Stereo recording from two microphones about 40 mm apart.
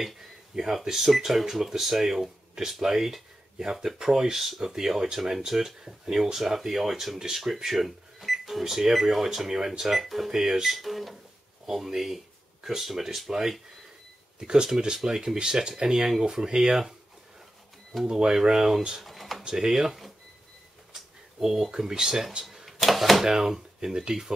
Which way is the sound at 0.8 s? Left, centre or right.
Centre.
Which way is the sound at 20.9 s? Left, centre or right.
Centre.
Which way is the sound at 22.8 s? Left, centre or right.
Centre.